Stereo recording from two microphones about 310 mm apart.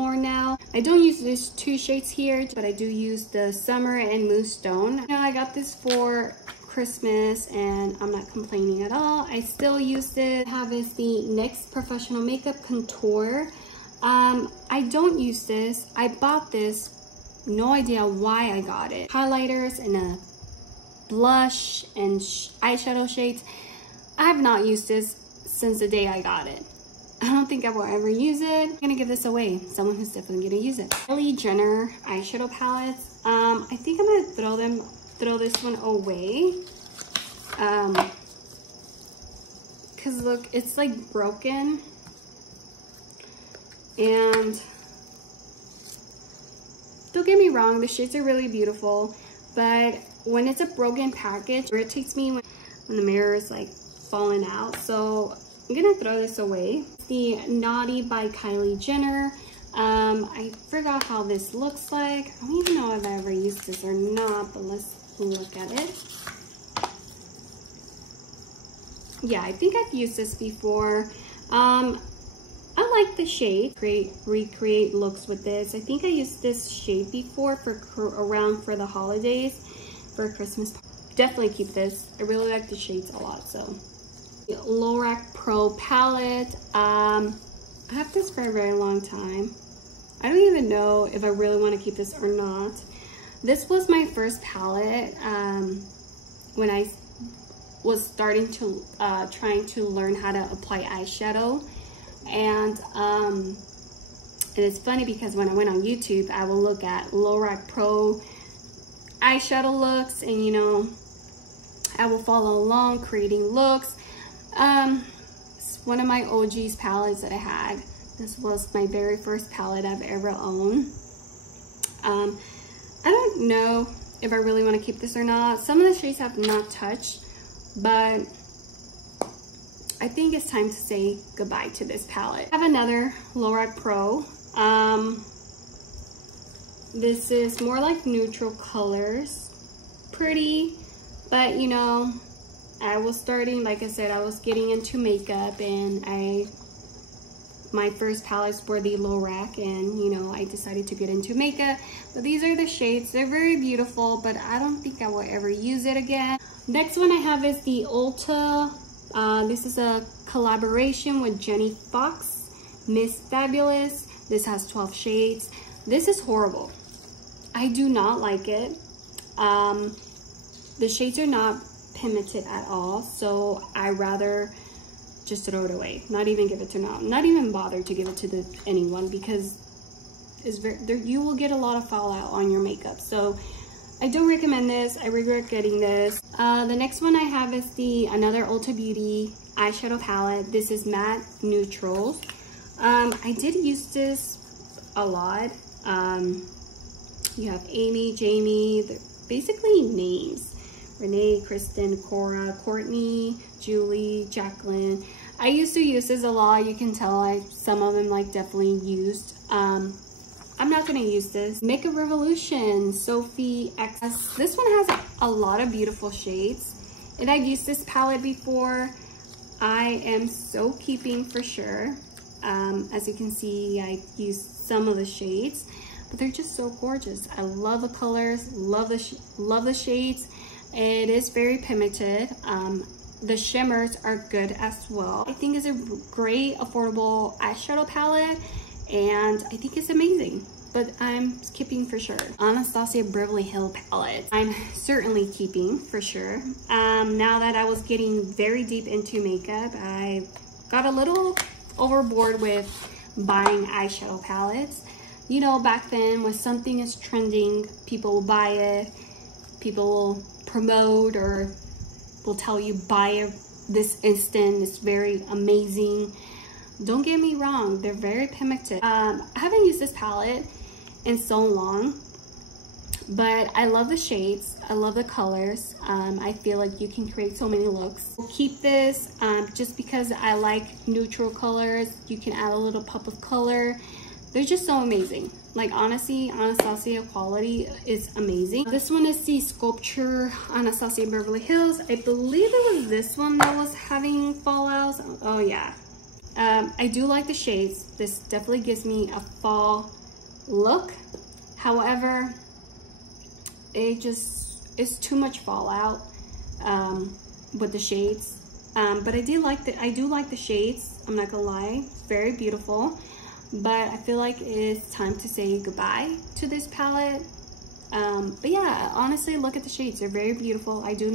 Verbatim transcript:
more now. I don't use these two shades here, but I do use the Summer and Moonstone. You know, I got this for Christmas and I'm not complaining at all. I still use it. I have is the N Y X Professional Makeup Contour. Um, I don't use this. I bought this, no idea why I got it. Highlighters and a blush and sh eyeshadow shades. I have not used this since the day I got it. I don't think I will ever use it. I'm gonna give this away. Someone who's definitely gonna use it. Kylie Jenner eyeshadow palettes. Um, I think I'm gonna throw them, throw this one away. Um, cause look, it's like broken. And don't get me wrong, the shades are really beautiful, but when it's a broken package, it irritates me when, when the mirror is like falling out. So I'm gonna throw this away. The Naughty by Kylie Jenner. Um, I forgot how this looks like. I don't even know if I ever used this or not, but let's look at it. Yeah, I think I've used this before. Um, I like the shade. Create, recreate looks with this. I think I used this shade before for around for the holidays, for Christmas. Definitely keep this. I really like the shades a lot, so. Lorac Pro palette. Um, I have this for a very long time. I don't even know if I really want to keep this or not. This was my first palette um, when I was starting to uh, trying to learn how to apply eyeshadow, and um, and it's funny because when I went on YouTube, I will look at Lorac Pro eyeshadow looks, and you know, I will follow along creating looks. Um, it's one of my O G's palettes that I had. This was my very first palette I've ever owned. Um, I don't know if I really want to keep this or not. Some of the shades have not touched, but I think it's time to say goodbye to this palette. I have another Lorac Pro. Um, this is more like neutral colors. Pretty, but you know, I was starting, like I said, I was getting into makeup, and I, my first palettes were the Lorac, and you know, I decided to get into makeup. But these are the shades. They're very beautiful, but I don't think I will ever use it again. Next one I have is the Ulta. Uh, this is a collaboration with Jenny Fox, Miss Fabulous. This has twelve shades. This is horrible. I do not like it. Um, the shades are not pigmented at all, so I rather just throw it away, not even give it to now, not even bother to give it to the anyone, because is very, there, you will get a lot of fallout on your makeup. So I don't recommend this. I regret getting this. Uh, the next one I have is the another Ulta Beauty eyeshadow palette. This is Matte Neutrals. Um, I did use this a lot. Um, you have Amy, Jamie, they're basically names. Renee, Kristen, Cora, Courtney, Julie, Jacqueline. I used to use this a lot. You can tell I some of them like definitely used. Um, I'm not gonna use this. Makeup Revolution, Sophie X. This one has a lot of beautiful shades. And I've used this palette before. I am so peeping for sure. Um, as you can see, I used some of the shades, but they're just so gorgeous. I love the colors, love the, sh love the shades. It is very pigmented. Um, the shimmers are good as well. I think it's a great, affordable eyeshadow palette, and I think it's amazing, but I'm keeping for sure. Anastasia Beverly Hills palette, I'm certainly keeping for sure. Um, now that I was getting very deep into makeup, I got a little overboard with buying eyeshadow palettes. You know, back then when something is trending, people will buy it, people will promote or will tell you buy it this instant, it's very amazing. Don't get me wrong, they're very pigmented. Um, I haven't used this palette in so long, but I love the shades, I love the colors. Um, I feel like you can create so many looks. We'll keep this um, just because I like neutral colors. You can add a little pop of color. They're just so amazing. Like honestly, Anastasia quality is amazing. This one is the Sculpture Anastasia Beverly Hills. I believe it was this one that was having fallouts. Oh yeah. Um, I do like the shades. This definitely gives me a fall look. However, it just, it's too much fallout um, with the shades. Um, but I do like the, I do like the shades. I'm not gonna lie, it's very beautiful. But I feel like it's time to say goodbye to this palette. Um, but yeah, honestly, look at the shades. They're very beautiful. I do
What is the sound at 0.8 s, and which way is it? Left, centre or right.
Speech, right.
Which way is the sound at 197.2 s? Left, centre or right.
Right.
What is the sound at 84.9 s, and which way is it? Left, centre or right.
Speech, centre.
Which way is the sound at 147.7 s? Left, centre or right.
Right.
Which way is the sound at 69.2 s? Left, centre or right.
Right.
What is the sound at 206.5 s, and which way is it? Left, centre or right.
Speech, right.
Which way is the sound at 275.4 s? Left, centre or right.
Right.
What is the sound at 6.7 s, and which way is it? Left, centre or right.
A woman's voice, right.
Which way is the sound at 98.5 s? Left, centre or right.
Right.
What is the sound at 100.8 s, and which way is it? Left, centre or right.
A woman's voice, right.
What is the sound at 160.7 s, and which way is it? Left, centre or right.
Speech, right.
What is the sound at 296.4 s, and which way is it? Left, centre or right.
A woman's voice, right.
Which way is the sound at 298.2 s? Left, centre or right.
Right.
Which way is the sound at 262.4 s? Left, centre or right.
Right.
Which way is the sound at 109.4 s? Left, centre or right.
Right.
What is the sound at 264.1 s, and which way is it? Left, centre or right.
Speech, right.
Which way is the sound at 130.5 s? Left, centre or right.
Right.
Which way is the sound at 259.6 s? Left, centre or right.
Right.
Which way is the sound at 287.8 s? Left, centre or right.
Right.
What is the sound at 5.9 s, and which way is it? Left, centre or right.
Speech, centre.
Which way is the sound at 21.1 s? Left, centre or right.
Right.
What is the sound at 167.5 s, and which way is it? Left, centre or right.
Speech, right.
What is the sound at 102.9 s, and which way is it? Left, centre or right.
Speech, right.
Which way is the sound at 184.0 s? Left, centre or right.
Right.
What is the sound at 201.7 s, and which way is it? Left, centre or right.
Speech, right.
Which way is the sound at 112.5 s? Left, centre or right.
Right.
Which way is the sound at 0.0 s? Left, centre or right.
Centre.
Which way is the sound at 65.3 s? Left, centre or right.
Centre.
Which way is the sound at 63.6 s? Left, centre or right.
Right.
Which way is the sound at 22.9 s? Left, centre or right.
Right.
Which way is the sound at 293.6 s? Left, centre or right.
Right.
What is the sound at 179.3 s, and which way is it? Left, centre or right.
Speech, right.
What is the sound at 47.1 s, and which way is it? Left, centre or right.
Speech, right.